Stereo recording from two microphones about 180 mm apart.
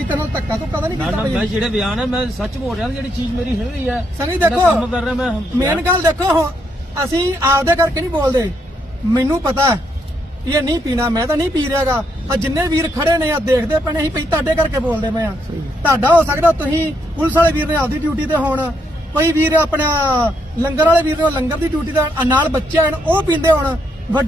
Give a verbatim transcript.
ਨਾਲ ਧੱਕਾ ਧੁੱਕਾ ਤਾਂ ਨਹੀਂ ਕੀਤਾ ਮੈਂ ਜਿਹੜੇ ਬਿਆਨ ਹੈ ਮੈਂ ਸੱਚ ਬੋਲ ਰਿਹਾ ਜਿਹੜੀ ਚੀਜ਼ ਮੇਰੀ ਹੈਗੀ ਹੈ ਸਨੀ ਦੇਖੋ ਕੰਮ ਕਰ ਰਿਹਾ ਮੈਂ ਮੇਨ ਗੱਲ ਦੇਖੋ ਅਸੀਂ ਆਪਦੇ ਕਰਕੇ ਨਹੀਂ ਬੋਲਦੇ ਮੈਨੂੰ ਪਤਾ ਇਹ ਨਹੀਂ ਪੀਣਾ ਮੈਂ ਤਾਂ ਨਹੀਂ ਪੀ ਰਿਹਾਗਾ ਆ ਜਿੰਨੇ ਵੀਰ ਖੜੇ ਨੇ ਆ ਦੇਖਦੇ ਪਏ ਨੇ ਅਸੀਂ ਪਈ ਤੁਹਾਡੇ ਕਰਕੇ ਬੋਲਦੇ ਪਏ ਆ ਤੁਹਾਡਾ ਹੋ ਸਕਦਾ ਤੁਸੀਂ ਪੁਲਿਸ ਵਾਲੇ ਵੀਰ ਨੇ ਆਪਦੀ ਡਿਊਟੀ ਤੇ ਹੋਣ ਕੋਈ ਵੀਰ ਆਪਣਾ ਲੰਗਰ ਵਾਲੇ ਵੀਰ ਨੇ ਲੰਗਰ ਦੀ ਡਿਊਟੀ ਦਾ ਨਾਲ ਬੱਚੇ ਆਣ ਉਹ ਪੀਂਦੇ ਹੋਣ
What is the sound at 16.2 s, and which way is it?
A man's voice, 10° right (ahead or behind).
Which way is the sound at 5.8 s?
15° right (ahead or behind).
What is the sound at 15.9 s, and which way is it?
Speech, 10° left (ahead or behind).